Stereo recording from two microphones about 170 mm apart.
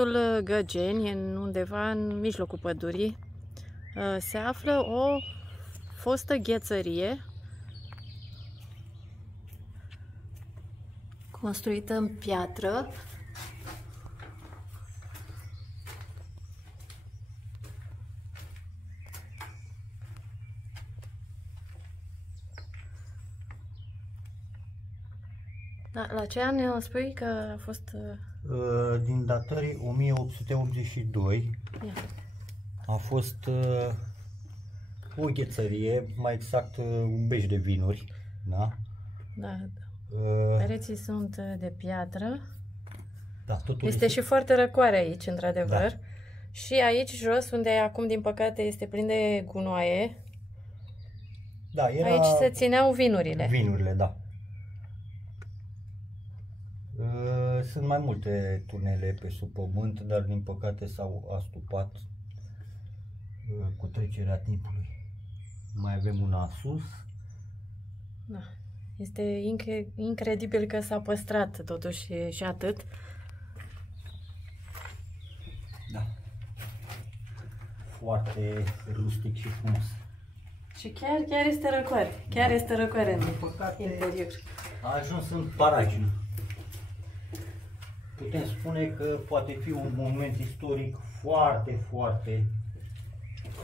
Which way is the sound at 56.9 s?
45° right (ahead or behind).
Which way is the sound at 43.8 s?
Centre (ahead or behind).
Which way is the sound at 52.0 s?
5° left (ahead or behind).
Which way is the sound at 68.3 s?
Centre (ahead or behind).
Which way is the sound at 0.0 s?
Centre (ahead or behind).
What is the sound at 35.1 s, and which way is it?
Speech, 35° right (ahead or behind).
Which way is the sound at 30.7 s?
25° right (ahead or behind).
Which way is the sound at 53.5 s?
45° right (ahead or behind).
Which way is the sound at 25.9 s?
5° left (ahead or behind).